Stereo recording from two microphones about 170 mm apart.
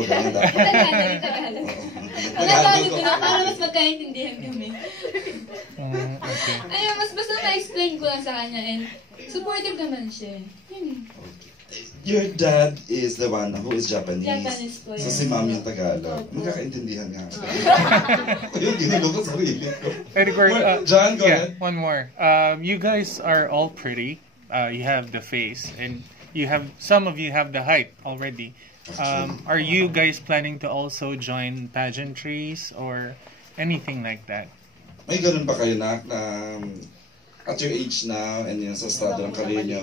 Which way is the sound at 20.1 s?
55° right (ahead or behind).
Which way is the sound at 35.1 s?
20° left (ahead or behind).